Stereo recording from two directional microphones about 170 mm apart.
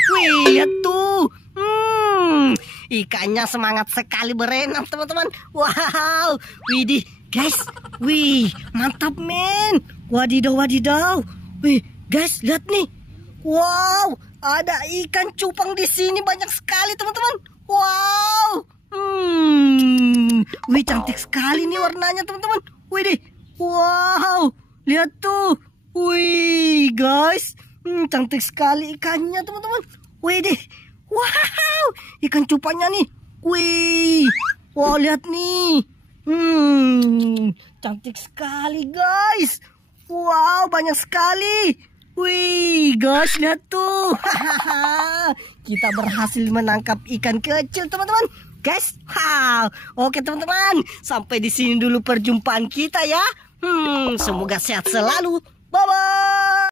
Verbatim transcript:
Wih, lihat tuh. Hmm, ikannya semangat sekali berenang, teman-teman. Wow, widih, guys. Wih, mantap, men. Wadidaw, wadidaw. Wih, guys, lihat nih. Wow, ada ikan cupang di sini banyak sekali, teman-teman. Wow. Hmm, wih, cantik sekali nih warnanya, teman-teman. Widih, wow, lihat tuh. Wih, guys. Hmm, cantik sekali ikannya, teman-teman. Widih, wow, ikan cupangnya nih. Wih, wow, lihat nih. Hmm, cantik sekali, guys. Wow, banyak sekali. Wih, guys, lihat tuh. Kita berhasil menangkap ikan kecil, teman-teman. Guys, wow. Oke, teman-teman. Sampai di sini dulu perjumpaan kita ya. Hmm, semoga sehat selalu. Bye-bye.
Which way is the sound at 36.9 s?
30° right (ahead or behind).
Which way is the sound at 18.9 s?
10° right (ahead or behind).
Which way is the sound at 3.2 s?
5° right (ahead or behind).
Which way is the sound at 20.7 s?
15° right (ahead or behind).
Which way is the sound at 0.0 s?
Centre (ahead or behind).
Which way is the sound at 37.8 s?
30° right (ahead or behind).